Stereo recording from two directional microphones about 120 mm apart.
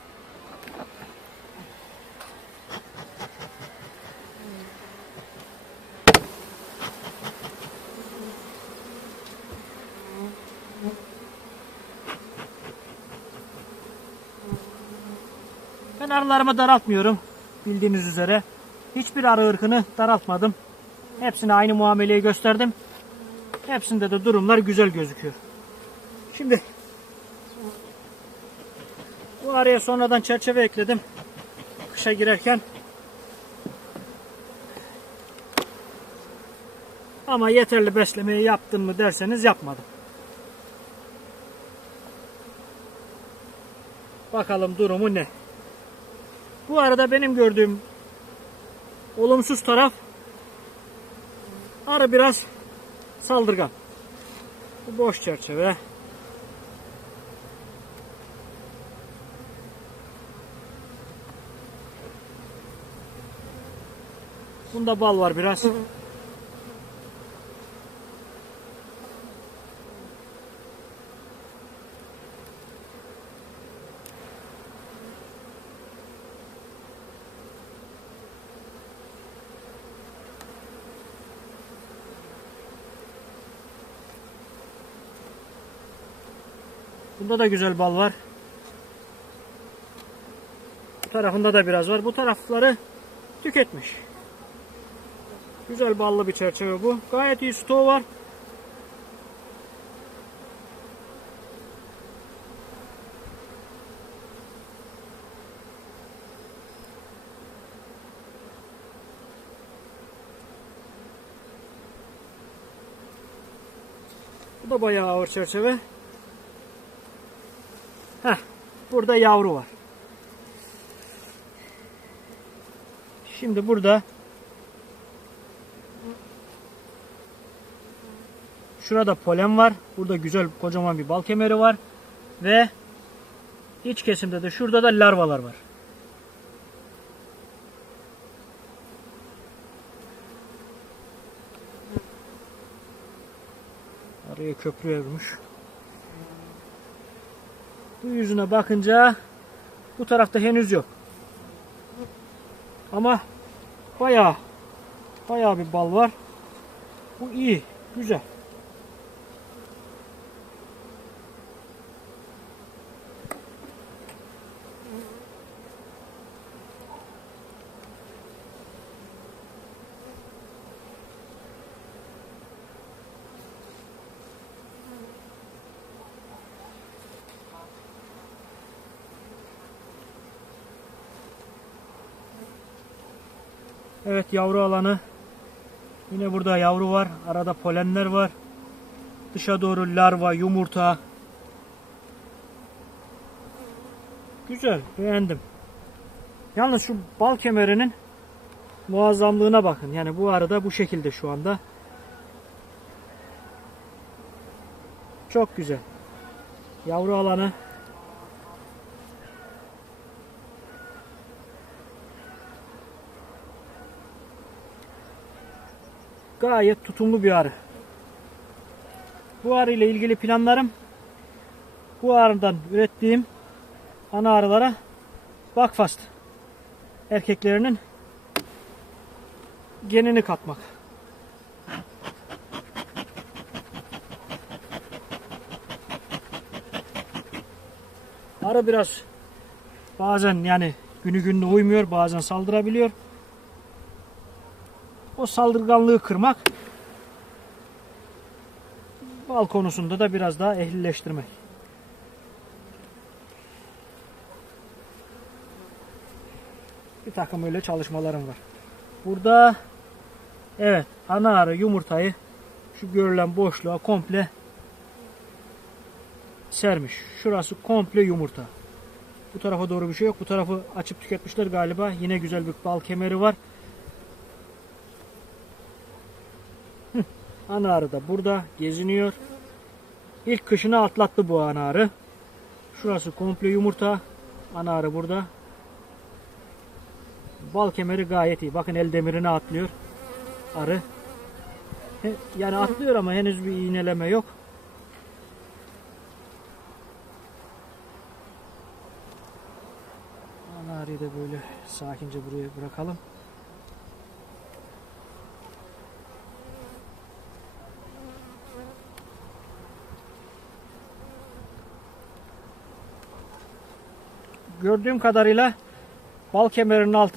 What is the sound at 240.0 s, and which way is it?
Speech, 15° left (ahead or behind).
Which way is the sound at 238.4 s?
15° left (ahead or behind).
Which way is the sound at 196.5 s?
25° left (ahead or behind).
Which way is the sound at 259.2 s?
15° left (ahead or behind).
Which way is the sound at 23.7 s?
15° left (ahead or behind).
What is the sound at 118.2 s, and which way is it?
Speech, 15° left (ahead or behind).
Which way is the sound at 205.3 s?
15° left (ahead or behind).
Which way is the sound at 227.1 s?
15° left (ahead or behind).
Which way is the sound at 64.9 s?
25° left (ahead or behind).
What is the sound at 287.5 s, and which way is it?
Speech, 10° left (ahead or behind).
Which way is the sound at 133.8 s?
15° left (ahead or behind).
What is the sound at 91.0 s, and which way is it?
Speech, 20° left (ahead or behind).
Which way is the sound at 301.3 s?
10° left (ahead or behind).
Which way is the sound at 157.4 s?
15° left (ahead or behind).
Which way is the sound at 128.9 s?
10° left (ahead or behind).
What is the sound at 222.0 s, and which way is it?
Speech, 15° left (ahead or behind).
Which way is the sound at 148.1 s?
15° left (ahead or behind).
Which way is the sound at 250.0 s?
15° left (ahead or behind).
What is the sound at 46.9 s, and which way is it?
Speech, 20° left (ahead or behind).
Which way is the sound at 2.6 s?
30° left (ahead or behind).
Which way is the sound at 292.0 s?
20° left (ahead or behind).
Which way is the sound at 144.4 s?
15° left (ahead or behind).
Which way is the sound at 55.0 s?
20° left (ahead or behind).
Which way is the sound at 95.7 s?
20° left (ahead or behind).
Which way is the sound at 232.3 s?
5° left (ahead or behind).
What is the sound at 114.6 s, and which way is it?
Speech, 20° left (ahead or behind).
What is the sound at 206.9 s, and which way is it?
Speech, 20° left (ahead or behind).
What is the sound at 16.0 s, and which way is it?
Insect, 5° left (ahead or behind).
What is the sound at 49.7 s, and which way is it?
Speech, 20° left (ahead or behind).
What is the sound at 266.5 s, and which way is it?
Bee, 15° left (ahead or behind).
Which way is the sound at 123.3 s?
15° left (ahead or behind).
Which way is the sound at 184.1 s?
15° left (ahead or behind).